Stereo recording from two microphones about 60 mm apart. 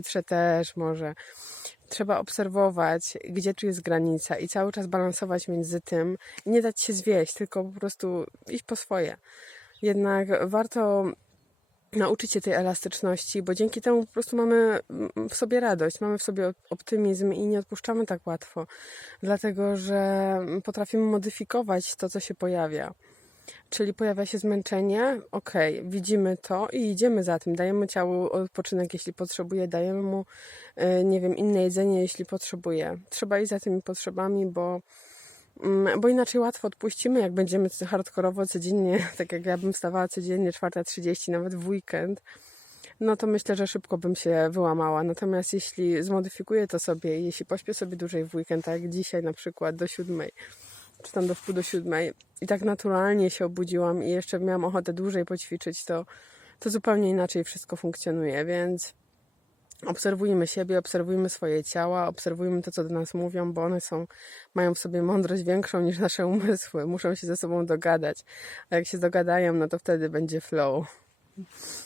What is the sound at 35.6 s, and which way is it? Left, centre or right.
Speech, right.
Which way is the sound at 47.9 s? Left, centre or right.
Right.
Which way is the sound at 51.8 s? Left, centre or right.
Right.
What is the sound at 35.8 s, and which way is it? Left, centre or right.
Speech, right.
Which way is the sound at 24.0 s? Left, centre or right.
Right.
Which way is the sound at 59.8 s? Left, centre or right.
Right.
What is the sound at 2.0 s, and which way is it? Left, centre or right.
Speech, centre.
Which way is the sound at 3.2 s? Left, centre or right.
Centre.